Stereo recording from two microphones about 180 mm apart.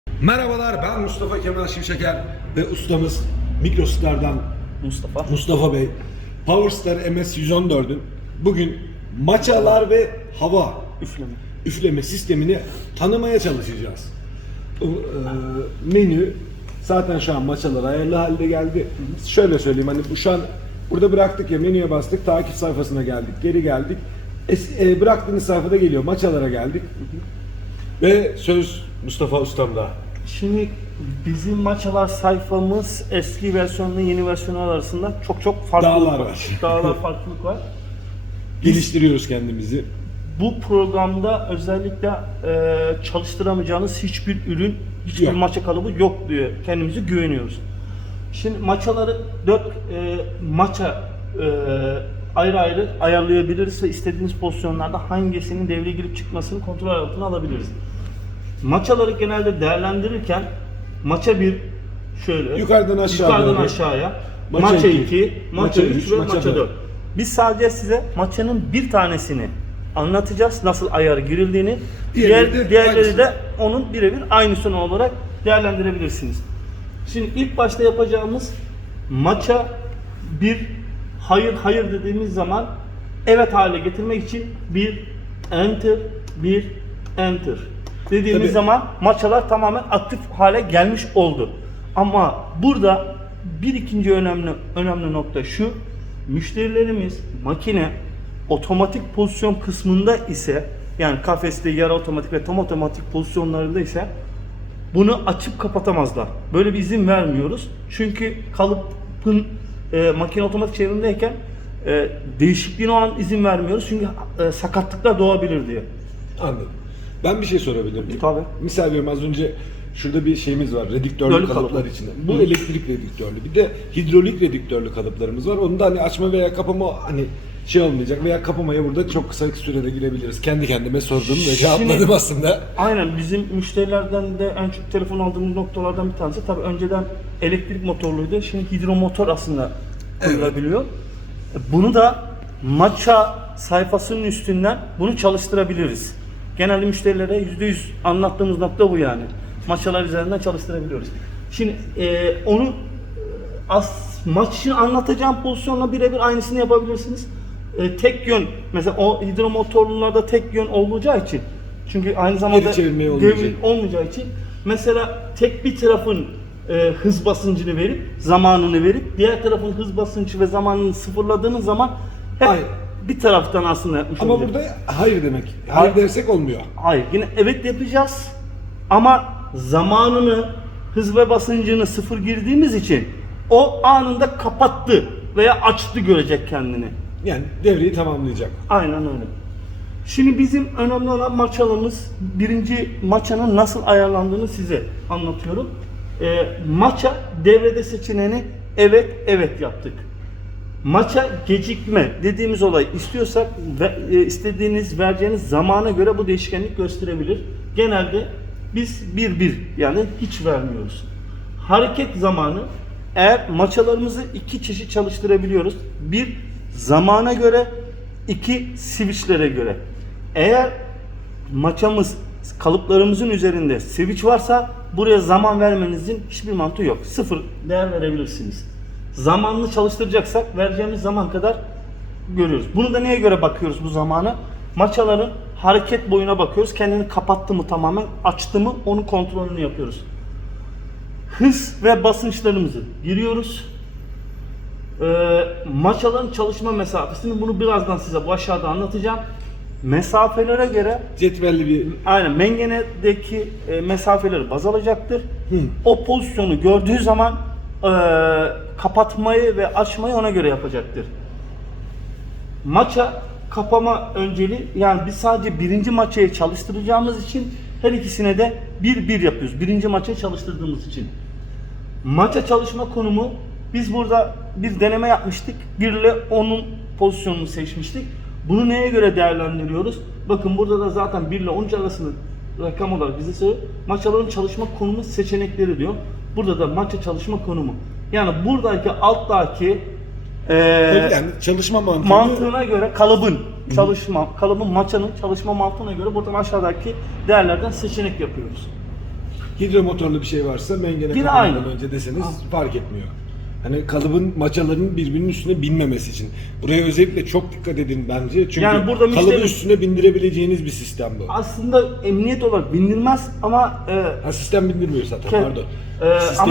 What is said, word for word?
Merhabalar, ben Mustafa Kemal Şimşeker ve ustamız Mikrostar'dan Mustafa Mustafa Bey. Powerstar M S yüz on dört'ün bugün maçalar ve hava üfleme, üfleme sistemini tanımaya çalışacağız. Ee, menü zaten şu an maçalar ayarlı halde geldi. Hı hı. Şöyle söyleyeyim, hani bu şu an burada bıraktık ya, menüye bastık, takip sayfasına geldik, geri geldik. E, bıraktığınız sayfada geliyor, maçalara geldik. Hı hı. Ve söz Mustafa Ustam'da. Şimdi bizim maçalar sayfamız eski versiyonla yeni versiyonlar arasında çok çok farklılık Dağlar var. var. Dağlar farklılık var. Geliştiriyoruz kendimizi. Bu programda özellikle e, çalıştıramayacağınız hiçbir ürün, hiçbir yok. maça kalıbı yok diyor. Kendimize güveniyoruz. Şimdi maçaları dört e, maça e, ayrı ayrı ayarlayabiliriz ve istediğiniz pozisyonlarda hangisinin devreye girip çıkmasını kontrol altına alabiliriz. Maçaları genelde değerlendirirken maça bir şöyle yukarıdan aşağı yukarıdan doğru. aşağıya maça iki, maça üç ve maça dört. Biz sadece size maçanın bir tanesini anlatacağız, nasıl ayar girildiğini. Diğer, de diğerleri de onun birebir aynısını olarak değerlendirebilirsiniz. Şimdi ilk başta yapacağımız maça bir hayır hayır dediğimiz zaman evet hale getirmek için bir enter bir enter dediğimiz Tabii. zaman maçalar tamamen aktif hale gelmiş oldu. Ama burada bir ikinci önemli önemli nokta şu: müşterilerimiz makine otomatik pozisyon kısmında ise, yani kafeste yarı otomatik ve tam otomatik pozisyonlarında ise bunu açıp kapatamazlar. Böyle bir izin vermiyoruz. Çünkü kalıbın e, makine otomatik çevrimdeyken e, değişikliğine o an izin vermiyoruz. Çünkü e, sakatlıklar doğabilir diye. Anladım. Ben bir şey sorabilir miyim? Tabii. Misal veriyorum, az önce şurada bir şeyimiz var, redüktörlü Dörlü kalıplar kalıplar içinde. Bu Hı. elektrik redüktörlü. Bir de hidrolik redüktörlü kalıplarımız var. Onu da hani açma veya kapama hani şey olmayacak veya kapamaya burada çok kısa sürede girebiliriz. Kendi kendime sordum ve cevapladım Şimdi, aslında. Aynen, bizim müşterilerden de en çok telefon aldığımız noktalardan bir tanesi. Tabii önceden elektrik motorluydu. Şimdi hidromotor aslında kullanılabiliyor. Evet. Bunu da maça sayfasının üstünden bunu çalıştırabiliriz. Genelde müşterilere yüzde yüz anlattığımız nokta bu yani. Maçalar üzerinden çalıştırabiliyoruz. Şimdi e, onu as, maç için anlatacağım pozisyonla birebir aynısını yapabilirsiniz. E, tek yön, mesela o hidromotorlularda tek yön olacağı için Çünkü aynı zamanda devir olmayacağı için mesela tek bir tarafın e, hız basıncını verip zamanını verip diğer tarafın hız basıncı ve zamanını sıfırladığınız zaman hep hayır. bir taraftan aslında yapmış ama olacak. Burada hayır demek. Hayır dersek olmuyor. Hayır. Yine evet yapacağız ama zamanını, hız ve basıncını sıfır girdiğimiz için o anında kapattı veya açtı görecek kendini. Yani devreyi tamamlayacak. Aynen öyle. Şimdi bizim önemli olan maçalımız, birinci maçanın nasıl ayarlandığını size anlatıyorum. E, maça devrede seçeneğini evet evet yaptık. Maça gecikme dediğimiz olay istiyorsak ve e, istediğiniz vereceğiniz zamana göre bu değişkenlik gösterebilir. Genelde biz bir bir yani hiç vermiyoruz. Hareket zamanı, eğer maçalarımızı iki çeşit çalıştırabiliyoruz. Bir zamana göre, iki switchlere göre. Eğer maçamız kalıplarımızın üzerinde switch varsa buraya zaman vermenizin hiçbir mantığı yok. Sıfır değer verebilirsiniz. Zamanlı çalıştıracaksak vereceğimiz zaman kadar görüyoruz. Bunu da neye göre bakıyoruz bu zamana? Maçaların hareket boyuna bakıyoruz. Kendini kapattı mı tamamen, açtı mı onu kontrolünü yapıyoruz. Hız ve basınçlarımızı giriyoruz. Ee, maçaların çalışma mesafesini bunu birazdan size bu aşağıda anlatacağım. Mesafelere göre cetvelli bir aynen mengenedeki e, mesafeleri baz alacaktır. Hı. O pozisyonu gördüğü zaman e, kapatmayı ve açmayı ona göre yapacaktır. Maça kapama önceliği, yani biz sadece birinci maçayı çalıştıracağımız için her ikisine de bir bir yapıyoruz. Birinci maçayı çalıştırdığımız için. Maça çalışma konumu, biz burada bir deneme yapmıştık. bir ile onun pozisyonunu seçmiştik. Bunu neye göre değerlendiriyoruz? Bakın burada da zaten bir ile on arasında rakam olarak bize söylüyor. Maçaların çalışma konumu seçenekleri diyor. Burada da maça çalışma konumu. Yani buradaki alttaki e, yani çalışma mantığını, mantığına göre kalıbın Hı. çalışma, kalıbın maçanın çalışma mantığına göre buradan aşağıdaki değerlerden seçenek yapıyoruz. Hidromotorlu bir şey varsa mengene kapamadan önce deseniz ha. fark etmiyor. Hani kalıbın maçalarının birbirinin üstüne binmemesi için. Buraya özellikle çok dikkat edin bence. Çünkü yani burada kalıbın müşteri, üstüne bindirebileceğiniz bir sistem bu. Aslında emniyet olarak bindirmez ama... E, ha, sistem bindirmiyor zaten ke, pardon. E, sistem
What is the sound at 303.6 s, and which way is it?
A man's voice, 25° left (ahead or behind).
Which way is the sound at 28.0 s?
35° left (ahead or behind).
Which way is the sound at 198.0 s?
20° right (ahead or behind).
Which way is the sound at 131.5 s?
30° left (ahead or behind).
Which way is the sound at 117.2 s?
40° left (ahead or behind).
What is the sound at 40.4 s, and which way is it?
A man's voice, 5° right (ahead or behind).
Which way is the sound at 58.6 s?
5° right (ahead or behind).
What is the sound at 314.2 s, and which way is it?
A man's voice, 30° left (ahead or behind).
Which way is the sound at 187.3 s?
35° left (ahead or behind).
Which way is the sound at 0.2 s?
70° left (ahead or behind).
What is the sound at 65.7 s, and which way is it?
Speech, 25° left (ahead or behind).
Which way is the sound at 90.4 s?
10° right (ahead or behind).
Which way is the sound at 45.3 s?
10° right (ahead or behind).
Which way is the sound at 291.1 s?
45° left (ahead or behind).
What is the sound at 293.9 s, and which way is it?
A man's voice, 15° right (ahead or behind).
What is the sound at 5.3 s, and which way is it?
A man's voice, 35° left (ahead or behind).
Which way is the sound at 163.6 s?
5° right (ahead or behind).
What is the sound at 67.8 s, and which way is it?
A man's voice, 10° right (ahead or behind).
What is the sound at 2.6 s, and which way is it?
A man's voice, 50° left (ahead or behind).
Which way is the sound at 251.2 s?
35° left (ahead or behind).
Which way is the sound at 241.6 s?
15° right (ahead or behind).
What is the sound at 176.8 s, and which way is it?
A man's voice, 15° right (ahead or behind).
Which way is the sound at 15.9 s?
30° left (ahead or behind).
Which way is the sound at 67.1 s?
15° right (ahead or behind).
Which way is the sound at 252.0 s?
10° right (ahead or behind).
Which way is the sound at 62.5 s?
35° left (ahead or behind).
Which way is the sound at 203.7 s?
15° right (ahead or behind).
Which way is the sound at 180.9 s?
10° right (ahead or behind).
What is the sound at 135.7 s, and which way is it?
A man's voice, 10° right (ahead or behind).